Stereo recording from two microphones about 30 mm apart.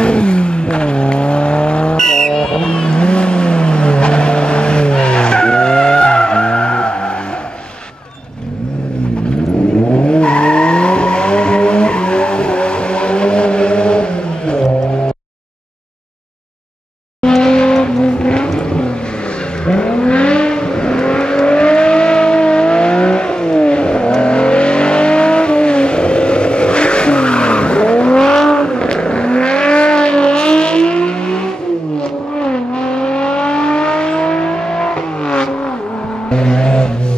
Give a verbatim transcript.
Yeah.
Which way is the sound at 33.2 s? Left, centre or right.
Left.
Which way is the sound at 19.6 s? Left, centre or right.
Left.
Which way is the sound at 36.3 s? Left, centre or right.
Left.